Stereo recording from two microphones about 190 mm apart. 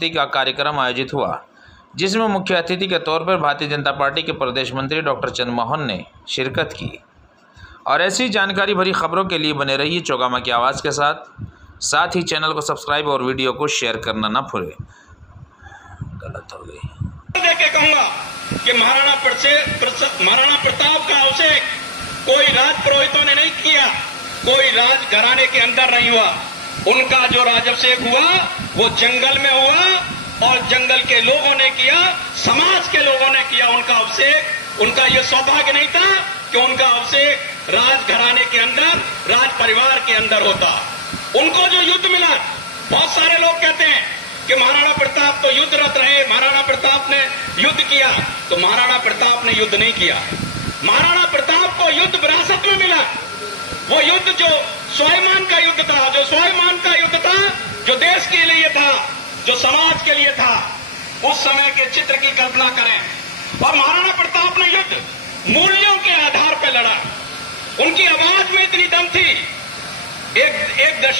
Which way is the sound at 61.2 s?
25° left (ahead or behind).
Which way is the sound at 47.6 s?
60° left (ahead or behind).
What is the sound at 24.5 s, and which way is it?
A man's voice, 70° left (ahead or behind).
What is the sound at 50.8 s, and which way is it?
Music, 60° left (ahead or behind).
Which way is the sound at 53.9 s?
60° left (ahead or behind).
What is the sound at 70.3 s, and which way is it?
A man's voice, 60° left (ahead or behind).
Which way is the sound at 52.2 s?
55° left (ahead or behind).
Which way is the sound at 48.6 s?
60° left (ahead or behind).